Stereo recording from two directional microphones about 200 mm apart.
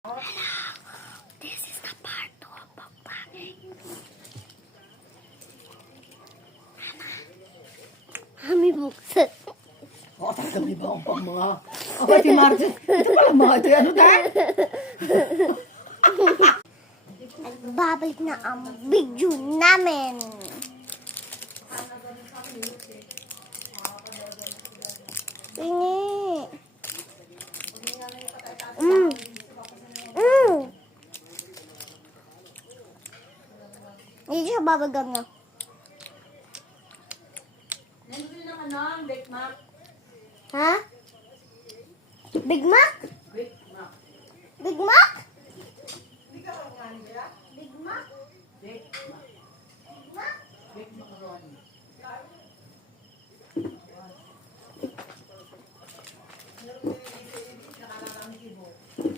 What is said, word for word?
Hello, this is the part two of mukbanging. Kami buksan. Oh, kami ba ang pang mga? Ako si Marcus. Ito pala mga ito. Ano ka? Nagbabalik na ang video namin. Ini. Mm. Mm. Hindi siya babagam na. Nandun na ka na, Big Mac. Ha? Big Mac? Big Mac. Big Mac? Big Mac? Big Mac? Big Mac? Big Macaroni.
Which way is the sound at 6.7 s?
15° left (ahead or behind).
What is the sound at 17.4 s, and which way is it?
A child's voice, centre (ahead or behind).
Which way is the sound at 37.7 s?
5° right (ahead or behind).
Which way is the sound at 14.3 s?
5° right (ahead or behind).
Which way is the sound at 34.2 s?
5° right (ahead or behind).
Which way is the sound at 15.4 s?
40° left (ahead or behind).